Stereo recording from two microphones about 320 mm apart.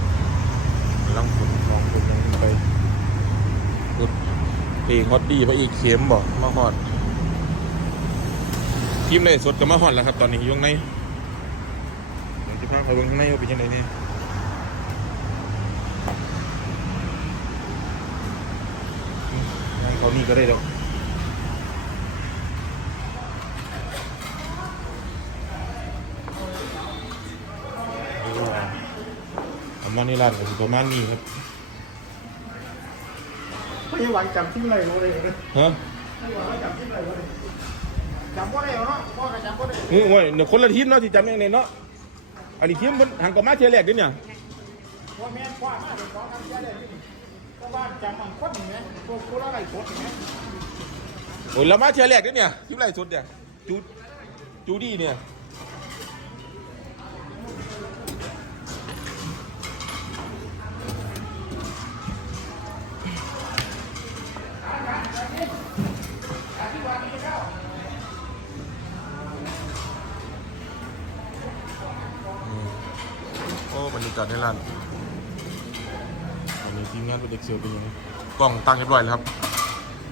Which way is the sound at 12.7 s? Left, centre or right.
Right.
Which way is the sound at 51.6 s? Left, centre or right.
Centre.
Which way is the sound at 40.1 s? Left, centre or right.
Right.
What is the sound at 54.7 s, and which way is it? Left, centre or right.
Speech, centre.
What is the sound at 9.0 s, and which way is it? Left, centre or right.
Speech, centre.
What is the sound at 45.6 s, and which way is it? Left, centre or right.
Speech, centre.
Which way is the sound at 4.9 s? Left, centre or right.
Centre.